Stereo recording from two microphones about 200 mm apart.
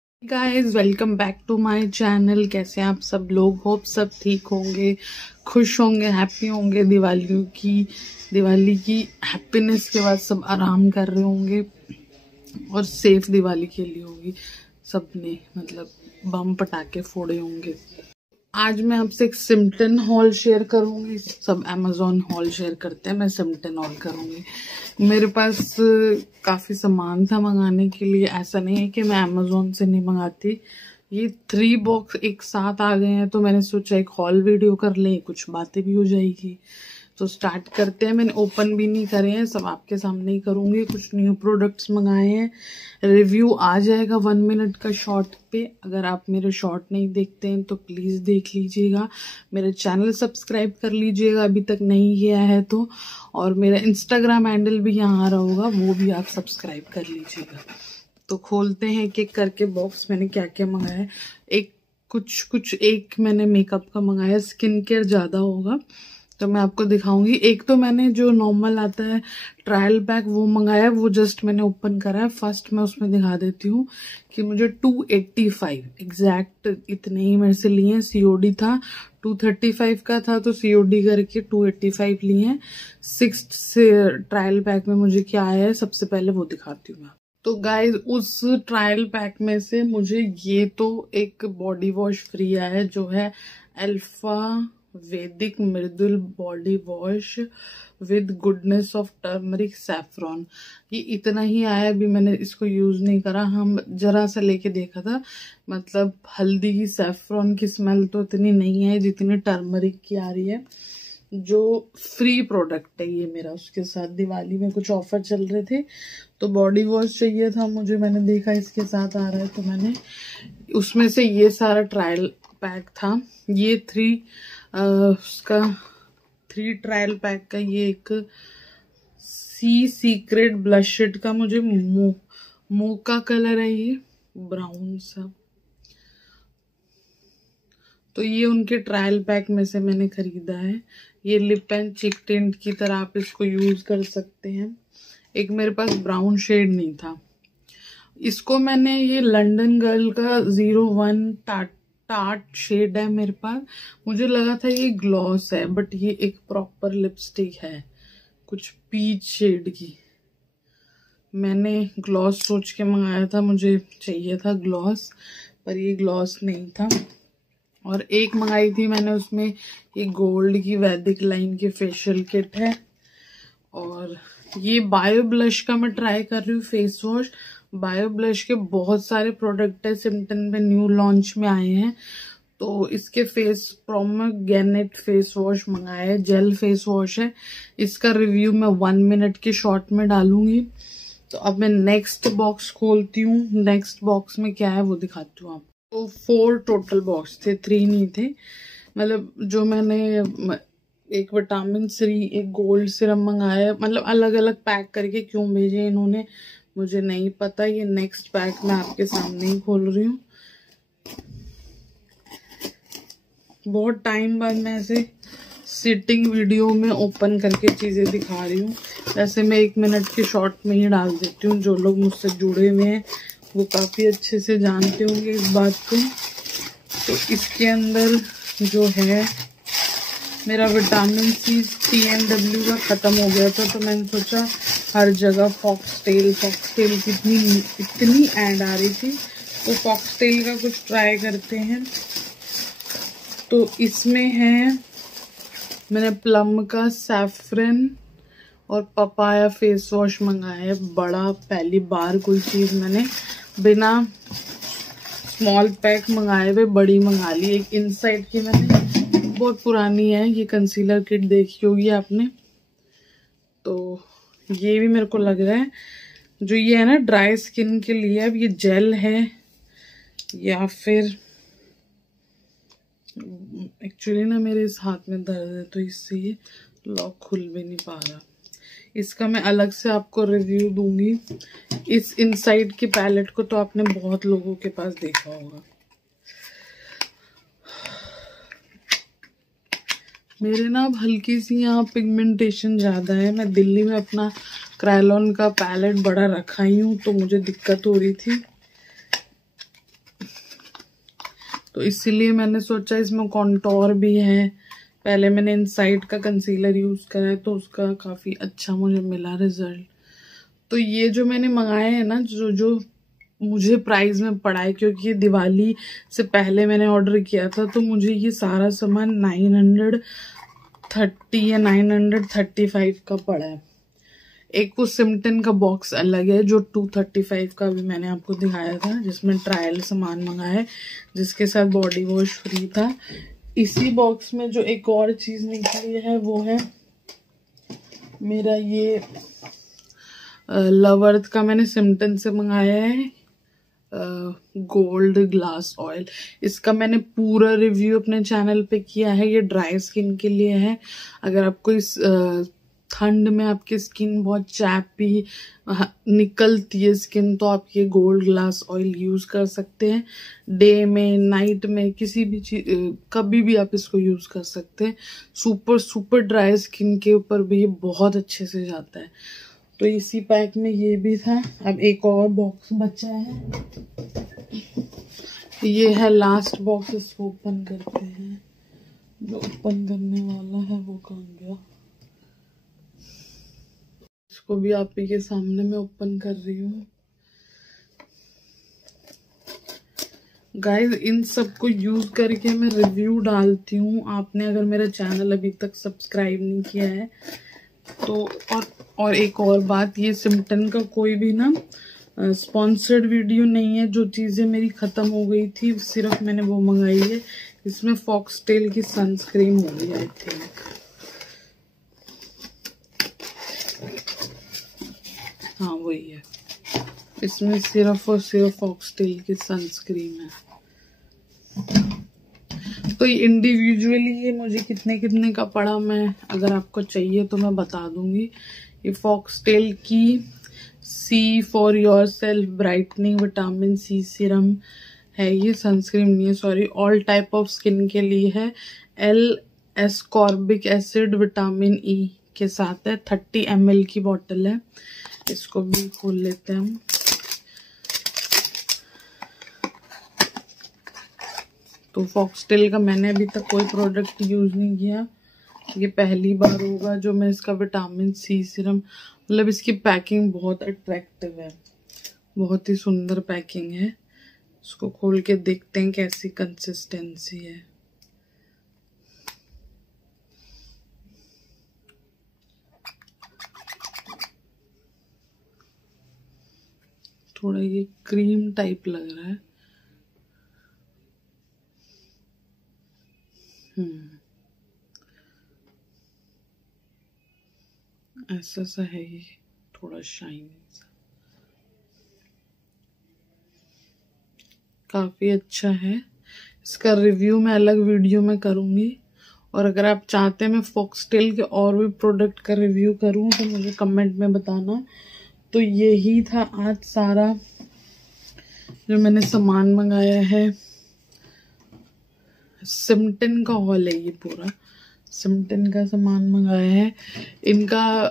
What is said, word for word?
Guys welcome back to my channel. कैसे हैं आप सब लोग? होप सब ठीक होंगे, खुश होंगे, हैप्पी होंगे। दिवाली की दिवाली की हैप्पीनेस के बाद सब आराम कर रहे होंगे और सेफ दिवाली के लिए होगी। सब ने मतलब बम पटाखे फोड़े होंगे। आज मैं आपसे एक सिम्पटन हॉल शेयर करूंगी। सब अमेजोन हॉल शेयर करते हैं, मैं सिम्पटन हॉल करूंगी। मेरे पास काफ़ी सामान था मंगाने के लिए। ऐसा नहीं है कि मैं अमेजोन से नहीं मंगाती। ये थ्री बॉक्स एक साथ आ गए हैं तो मैंने सोचा एक हॉल वीडियो कर लें, कुछ बातें भी हो जाएगी। तो स्टार्ट करते हैं। मैंने ओपन भी नहीं करे हैं, सब आपके सामने ही करूँगी। कुछ न्यू प्रोडक्ट्स मंगाए हैं, रिव्यू आ जाएगा वन मिनट का शॉर्ट पे। अगर आप मेरे शॉर्ट नहीं देखते हैं तो प्लीज़ देख लीजिएगा। मेरे चैनल सब्सक्राइब कर लीजिएगा अभी तक नहीं किया है तो, और मेरा इंस्टाग्राम हैंडल भी यहाँ आ रहा होगा, वो भी आप सब्सक्राइब कर लीजिएगा। तो खोलते हैं एक एक करके बॉक्स। मैंने क्या क्या मंगाया है, एक कुछ कुछ एक मैंने मेकअप का मंगाया, स्किन केयर ज़्यादा होगा तो मैं आपको दिखाऊंगी। एक तो मैंने जो नॉर्मल आता है ट्रायल पैक वो मंगाया, वो जस्ट मैंने ओपन करा है। फर्स्ट मैं उसमें दिखा देती हूँ कि मुझे टू एट्टी फाइव एग्जैक्ट इतने ही मेरे से लिए हैं। सीओडी था, टू थर्टी फाइव का था तो सीओडी करके टू एट्टी फाइव लिए हैं। सिक्स से ट्रायल पैक में मुझे क्या आया है सबसे पहले वो दिखाती हूँ मैं। तो गाइज उस ट्रायल पैक में से मुझे ये तो एक बॉडी वॉश फ्री आया है जो है अल्फा वैदिक मृदुल body wash with goodness of turmeric saffron. ये इतना ही आया, अभी मैंने इसको यूज नहीं करा। हम जरा सा लेके देखा था, मतलब हल्दी की सैफरॉन की स्मेल तो इतनी नहीं है जितनी टर्मरिक की आ रही है। जो फ्री प्रोडक्ट है ये मेरा, उसके साथ दिवाली में कुछ ऑफर चल रहे थे तो बॉडी वॉश चाहिए था मुझे। मैंने देखा इसके साथ आ रहा है तो मैंने उसमें से ये सारा ट्रायल पैक था। ये थ्री आ, उसका थ्री ट्रायल पैक का ये एक सी सीक्रेट ब्लश शेड का मुझे मो, मोका कलर है, ये ब्राउन सा। तो ये उनके ट्रायल पैक में से मैंने खरीदा है। ये लिप एंड चिक टिंट की तरह आप इसको यूज कर सकते हैं। एक मेरे पास ब्राउन शेड नहीं था, इसको मैंने ये लंदन गर्ल का जीरो वन टाट टार्ट शेड है मेरे पास। मुझे लगा था ये ग्लॉस है बट ये एक प्रॉपर लिपस्टिक है, कुछ पीच शेड की। मैंने ग्लॉस सोच के मंगाया था, मुझे चाहिए था ग्लॉस पर ये ग्लॉस नहीं था। और एक मंगाई थी मैंने, उसमें ये गोल्ड की वैदिक लाइन की फेशियल किट है। और ये बायो ब्लश का मैं ट्राई कर रही हूँ फेस वॉश। बायो ब्लश के बहुत सारे प्रोडक्ट है सिम्पटन में, न्यू लॉन्च में आए हैं। तो इसके फेस पोमेग्रेनेट फेस वॉश मंगाया है, जेल फेस वॉश है। इसका रिव्यू मैं वन मिनट के शॉर्ट में डालूंगी। तो अब मैं नेक्स्ट बॉक्स खोलती हूँ। नेक्स्ट बॉक्स में क्या है वो दिखाती हूँ आपको। तो फोर टोटल बॉक्स थे, थ्री नहीं थे। मतलब जो मैंने एक विटामिन सी, एक गोल्ड सिरम मंगाया, मतलब अलग अलग पैक करके क्यों भेजे इन्होंने मुझे नहीं पता। ये नेक्स्ट पैक मैं आपके सामने ही खोल रही हूँ। बहुत टाइम बाद मैं ऐसे सिटिंग वीडियो में ओपन करके चीजें दिखा रही हूँ। वैसे मैं एक मिनट के शॉर्ट में ही डाल देती हूँ। जो लोग मुझसे जुड़े हुए हैं वो काफी अच्छे से जानते होंगे इस बात को। तो इसके अंदर जो है मेरा vitamin C T N W का खत्म हो गया था तो मैंने सोचा हर जगह फॉक्सटेल फॉक्सटेल कितनी इतनी ऐड आ रही थी तो फॉक्सटेल का कुछ ट्राई करते हैं। तो इसमें है मैंने प्लम का सैफरन और पपाया फेस वॉश मंगाया है बड़ा। पहली बार कोई चीज़ मैंने बिना स्मॉल पैक मंगाए हुए बड़ी मंगा ली। एक इनसाइड की मैंने बहुत पुरानी है, ये कंसीलर किट देखी होगी आपने। तो ये भी मेरे को लग रहा है जो ये है ना ड्राई स्किन के लिए। अब ये जेल है या फिर एक्चुअली ना मेरे इस हाथ में दर्द है तो इससे ये लॉक खुल भी नहीं पा रहा। इसका मैं अलग से आपको रिव्यू दूंगी। इस इनसाइड की पैलेट को तो आपने बहुत लोगों के पास देखा होगा। मेरे ना अब हल्की सी यहाँ पिगमेंटेशन ज़्यादा है। मैं दिल्ली में अपना क्रायलॉन का पैलेट बड़ा रखा ही हूँ तो मुझे दिक्कत हो रही थी, तो इसीलिए मैंने सोचा इसमें कॉन्टोर भी है। पहले मैंने इनसाइड का कंसीलर यूज़ करा है तो उसका काफ़ी अच्छा मुझे मिला रिजल्ट। तो ये जो मैंने मंगाए हैं ना, जो जो मुझे प्राइस में पड़ा है, क्योंकि ये दिवाली से पहले मैंने ऑर्डर किया था, तो मुझे ये सारा सामान नाइन हंड्रेड थर्टी या नाइन हंड्रेड थर्टी फाइव का पड़ा है। एक वो सिम्टन का बॉक्स अलग है जो टू थर्टी फाइव का भी मैंने आपको दिखाया था, जिसमें ट्रायल सामान मंगाया है, जिसके साथ बॉडी वॉश फ्री था। इसी बॉक्स में जो एक और चीज़ निकली है वो है मेरा ये लव अर्थ का मैंने सिम्टन से मंगाया है गोल्ड ग्लास ऑयल। इसका मैंने पूरा रिव्यू अपने चैनल पे किया है। ये ड्राई स्किन के लिए है। अगर आपको इस आ, ठंड में आपकी स्किन बहुत चैपी निकलती है स्किन, तो आप ये गोल्ड ग्लास ऑयल यूज़ कर सकते हैं। डे में, नाइट में, किसी भी चीज कभी भी आप इसको यूज़ कर सकते हैं। सुपर सुपर ड्राई स्किन के ऊपर भी ये बहुत अच्छे से जाता है। तो इसी पैक में ये भी था। अब एक और बॉक्स बचा है, ये है लास्ट बॉक्स। इसको ओपन करते हैं। जो ओपन करने वाला है वो कहाँ गया? इसको भी आप ही के सामने मैं ओपन कर रही हूँ। गाइज, इन सब को यूज करके मैं रिव्यू डालती हूँ। आपने अगर मेरा चैनल अभी तक सब्सक्राइब नहीं किया है तो और और एक और बात, ये सिम्टन का कोई भी ना स्पॉन्सर्ड वीडियो नहीं है। जो चीजें मेरी खत्म हो गई थी सिर्फ मैंने वो मंगाई है। इसमें फॉक्सटेल की सनस्क्रीन होगी आई थिंक। हाँ वही है। इसमें सिर्फ और सिर्फ फॉक्सटेल की सनस्क्रीन है। तो इंडिविजुअली ये मुझे कितने कितने का पड़ा, मैं अगर आपको चाहिए तो मैं बता दूंगी। ये फॉक्सटेल की सी for your self brightening vitamin C serum है। ये सनस्क्रीन नहीं है, sorry, all type of skin के लिए है। L ascorbic acid vitamin E के साथ है। थर्टी एम एल की बॉटल है। इसको भी खोल लेते हैं हम। तो फॉक्सटेल का मैंने अभी तक कोई प्रोडक्ट यूज नहीं किया। ये पहली बार होगा जो मैं इसका विटामिन सी सीरम, मतलब इसकी पैकिंग बहुत अट्रैक्टिव है, बहुत ही सुंदर पैकिंग है। इसको खोल के देखते हैं कैसी कंसिस्टेंसी है। थोड़ा ये क्रीम टाइप लग रहा है। हम्म ऐसा सा है ये, थोड़ा शाइनी सा, काफी अच्छा है। इसका रिव्यू मैं अलग वीडियो में करूंगी। और अगर आप चाहते हैं मैं फॉक्सटेल के और भी प्रोडक्ट का रिव्यू करूं तो मुझे कमेंट में बताना। तो यही था आज सारा जो मैंने सामान मंगाया है। सिम्टन का हॉल है ये पूरा, सिम्टन का सामान मंगाया है। इनका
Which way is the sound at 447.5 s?
5° left (ahead or behind).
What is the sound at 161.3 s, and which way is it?
Speech, 5° left (ahead or behind).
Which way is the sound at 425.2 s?
5° left (ahead or behind).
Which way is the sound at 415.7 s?
5° left (ahead or behind).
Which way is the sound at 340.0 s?
Centre (ahead or behind).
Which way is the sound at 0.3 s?
5° left (ahead or behind).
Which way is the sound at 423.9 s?
10° right (ahead or behind).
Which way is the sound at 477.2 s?
Centre (ahead or behind).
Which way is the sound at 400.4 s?
5° left (ahead or behind).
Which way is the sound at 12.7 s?
Centre (ahead or behind).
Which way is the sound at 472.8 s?
15° left (ahead or behind).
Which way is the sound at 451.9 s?
5° left (ahead or behind).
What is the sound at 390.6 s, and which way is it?
Speech, 5° left (ahead or behind).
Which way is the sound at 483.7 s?
Centre (ahead or behind).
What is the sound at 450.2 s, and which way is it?
Scissors, 15° left (ahead or behind).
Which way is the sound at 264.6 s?
Centre (ahead or behind).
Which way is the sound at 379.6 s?
20° right (ahead or behind).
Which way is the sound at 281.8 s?
5° left (ahead or behind).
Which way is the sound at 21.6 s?
5° left (ahead or behind).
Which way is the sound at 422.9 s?
5° left (ahead or behind).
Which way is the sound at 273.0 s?
5° left (ahead or behind).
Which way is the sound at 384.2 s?
5° left (ahead or behind).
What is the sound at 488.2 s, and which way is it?
Speech, centre (ahead or behind).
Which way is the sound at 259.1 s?
5° left (ahead or behind).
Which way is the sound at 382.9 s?
Centre (ahead or behind).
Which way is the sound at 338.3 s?
10° right (ahead or behind).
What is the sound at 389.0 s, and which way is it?
Scissors, 15° left (ahead or behind).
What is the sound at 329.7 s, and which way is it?
Speech, 5° left (ahead or behind).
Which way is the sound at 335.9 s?
10° right (ahead or behind).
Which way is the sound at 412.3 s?
5° left (ahead or behind).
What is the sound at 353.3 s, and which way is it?
Speech, centre (ahead or behind).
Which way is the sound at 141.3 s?
5° left (ahead or behind).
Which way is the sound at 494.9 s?
Centre (ahead or behind).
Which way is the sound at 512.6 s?
Centre (ahead or behind).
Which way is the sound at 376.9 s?
10° right (ahead or behind).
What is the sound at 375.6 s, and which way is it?
Speech, centre (ahead or behind).